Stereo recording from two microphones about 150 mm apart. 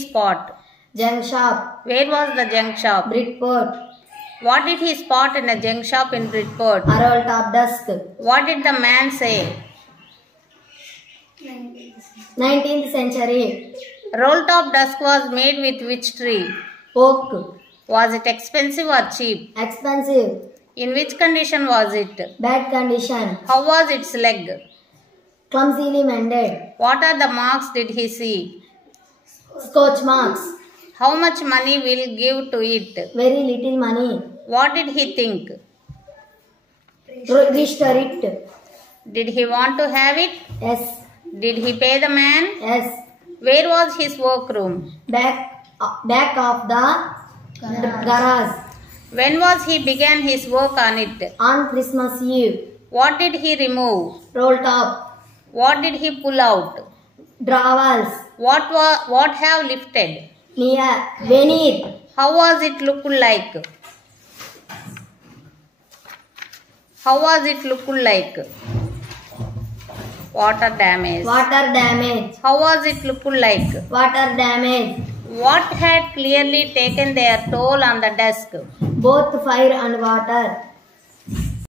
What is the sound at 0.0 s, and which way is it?
Speech, 15° right (ahead or behind).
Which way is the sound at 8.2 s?
15° right (ahead or behind).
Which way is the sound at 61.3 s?
Centre (ahead or behind).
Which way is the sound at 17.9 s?
15° right (ahead or behind).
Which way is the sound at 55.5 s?
20° right (ahead or behind).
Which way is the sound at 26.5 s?
20° right (ahead or behind).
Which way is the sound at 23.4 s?
15° right (ahead or behind).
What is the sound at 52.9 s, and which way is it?
A woman's voice, 20° right (ahead or behind).